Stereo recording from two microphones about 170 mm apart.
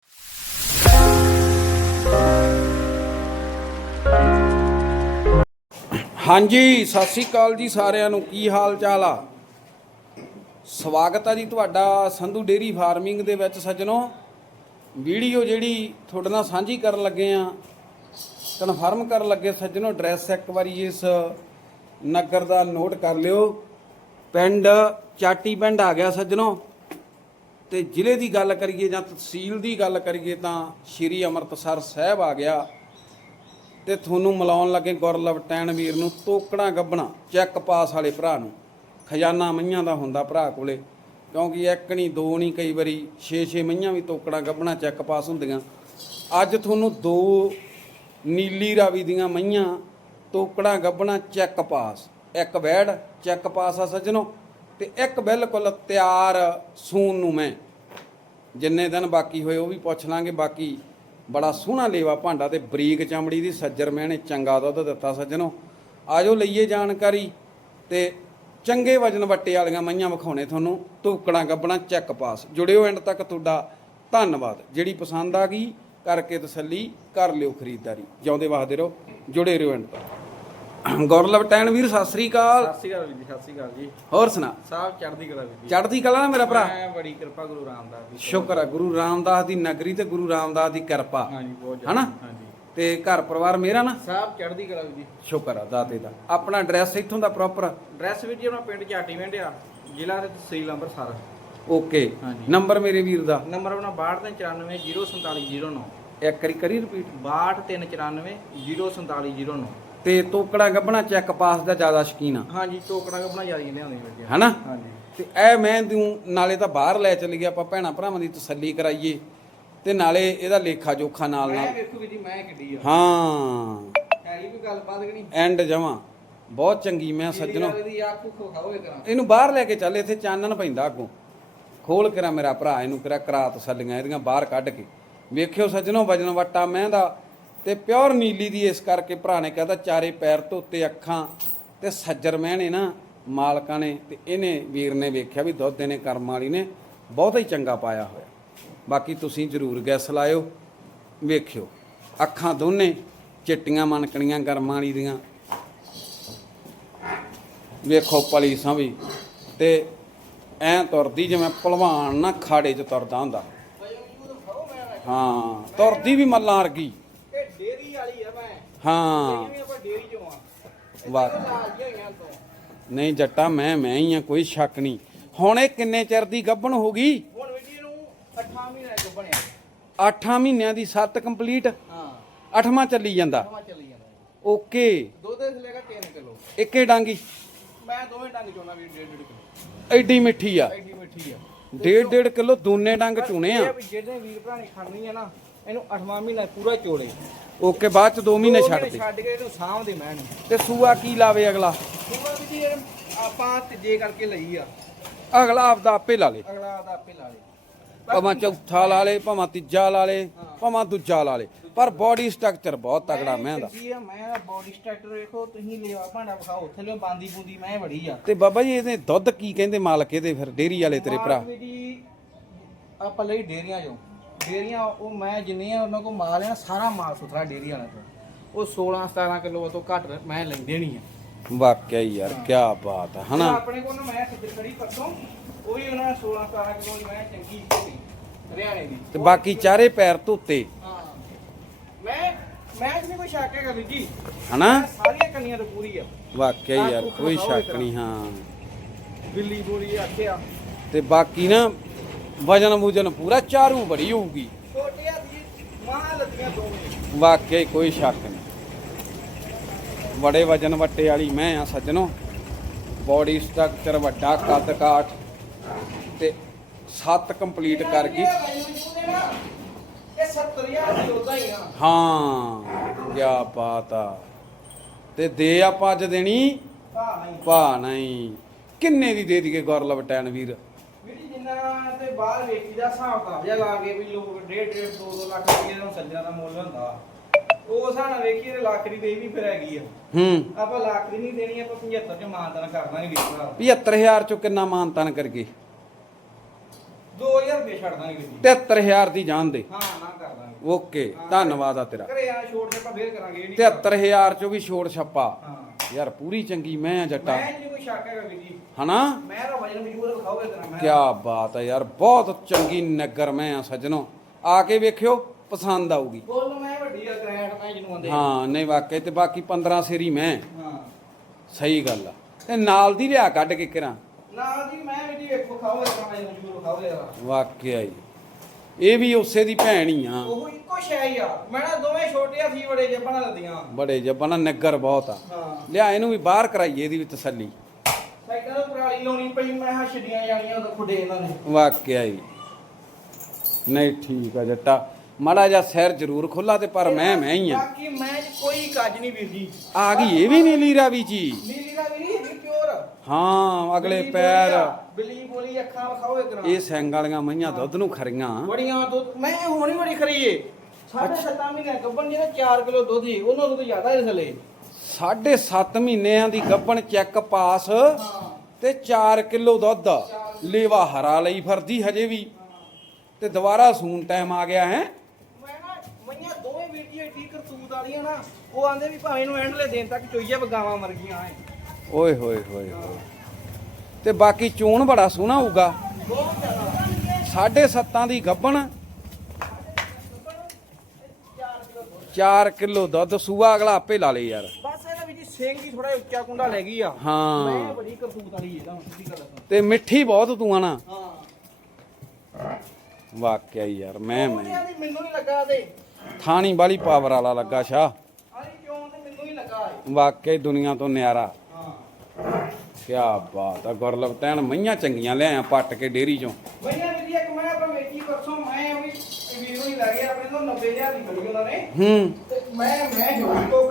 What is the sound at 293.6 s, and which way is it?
A man's voice, 5° right (ahead or behind).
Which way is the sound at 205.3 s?
10° right (ahead or behind).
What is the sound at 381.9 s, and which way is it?
Speech, 5° right (ahead or behind).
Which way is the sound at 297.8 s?
Centre (ahead or behind).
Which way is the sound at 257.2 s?
5° right (ahead or behind).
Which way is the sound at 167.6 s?
25° left (ahead or behind).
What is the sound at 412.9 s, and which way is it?
Speech, 10° right (ahead or behind).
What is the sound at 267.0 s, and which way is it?
Speech, 5° right (ahead or behind).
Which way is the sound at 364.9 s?
5° right (ahead or behind).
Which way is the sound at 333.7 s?
5° right (ahead or behind).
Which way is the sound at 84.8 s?
10° left (ahead or behind).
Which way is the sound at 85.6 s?
5° right (ahead or behind).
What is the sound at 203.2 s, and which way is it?
Speech, 55° left (ahead or behind).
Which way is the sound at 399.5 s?
5° right (ahead or behind).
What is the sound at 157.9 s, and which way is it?
A man's voice, 5° right (ahead or behind).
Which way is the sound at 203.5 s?
65° left (ahead or behind).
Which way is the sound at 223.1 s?
25° left (ahead or behind).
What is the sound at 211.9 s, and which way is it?
A man's voice, centre (ahead or behind).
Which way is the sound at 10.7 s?
Centre (ahead or behind).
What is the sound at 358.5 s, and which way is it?
Speech, 25° right (ahead or behind).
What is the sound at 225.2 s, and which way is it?
Speech, 25° left (ahead or behind).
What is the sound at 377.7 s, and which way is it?
A man's voice, 25° left (ahead or behind).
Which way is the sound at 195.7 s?
20° right (ahead or behind).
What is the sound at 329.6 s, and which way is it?
A man's voice, 5° right (ahead or behind).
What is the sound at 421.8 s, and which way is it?
Speech, centre (ahead or behind).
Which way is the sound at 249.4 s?
10° right (ahead or behind).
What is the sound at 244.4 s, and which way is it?
A man's voice, 5° right (ahead or behind).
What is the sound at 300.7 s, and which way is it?
A man's voice, 5° right (ahead or behind).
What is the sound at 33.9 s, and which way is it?
A man's voice, centre (ahead or behind).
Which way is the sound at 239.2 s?
Centre (ahead or behind).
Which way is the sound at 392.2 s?
5° right (ahead or behind).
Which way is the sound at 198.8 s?
15° right (ahead or behind).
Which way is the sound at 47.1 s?
Centre (ahead or behind).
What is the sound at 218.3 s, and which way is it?
A man's voice, 5° right (ahead or behind).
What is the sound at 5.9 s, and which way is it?
Speech, centre (ahead or behind).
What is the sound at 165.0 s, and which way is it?
A man's voice, 5° right (ahead or behind).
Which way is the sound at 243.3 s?
20° right (ahead or behind).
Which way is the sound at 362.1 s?
30° left (ahead or behind).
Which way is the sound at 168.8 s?
Centre (ahead or behind).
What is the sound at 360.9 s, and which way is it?
A man's voice, 30° left (ahead or behind).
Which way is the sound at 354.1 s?
5° right (ahead or behind).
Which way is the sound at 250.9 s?
5° right (ahead or behind).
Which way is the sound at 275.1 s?
5° right (ahead or behind).